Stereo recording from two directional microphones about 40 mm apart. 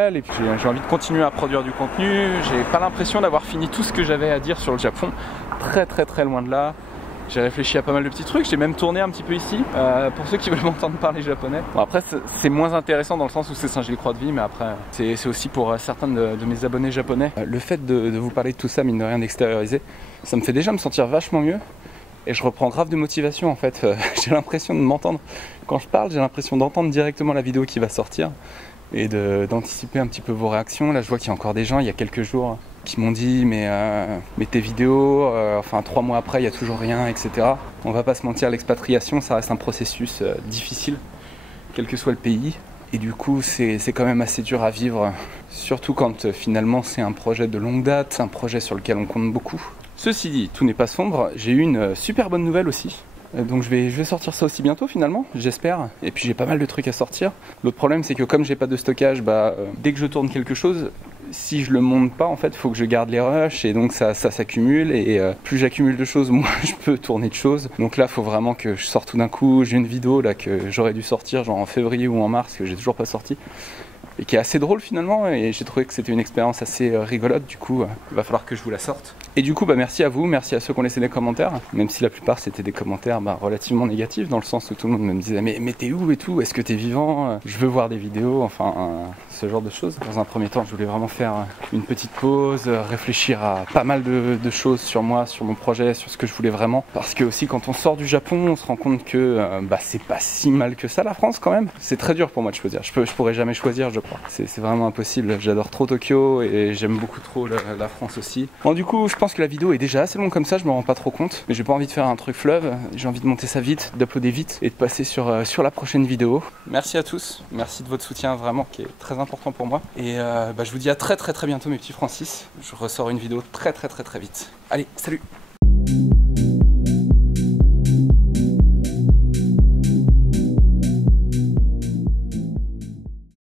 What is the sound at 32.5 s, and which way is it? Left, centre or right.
Speech, centre.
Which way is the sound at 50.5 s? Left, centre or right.
Right.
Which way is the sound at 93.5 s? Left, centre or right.
Centre.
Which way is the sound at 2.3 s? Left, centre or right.
Left.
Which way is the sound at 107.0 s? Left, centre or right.
Centre.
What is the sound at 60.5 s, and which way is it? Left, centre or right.
Speech, right.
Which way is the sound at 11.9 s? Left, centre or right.
Right.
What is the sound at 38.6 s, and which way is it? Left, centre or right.
Speech, right.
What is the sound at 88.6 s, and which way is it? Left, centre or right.
Speech, right.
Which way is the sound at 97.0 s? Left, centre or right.
Right.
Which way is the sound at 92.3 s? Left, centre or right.
Right.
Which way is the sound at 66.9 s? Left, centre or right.
Right.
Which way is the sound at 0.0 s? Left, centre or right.
Right.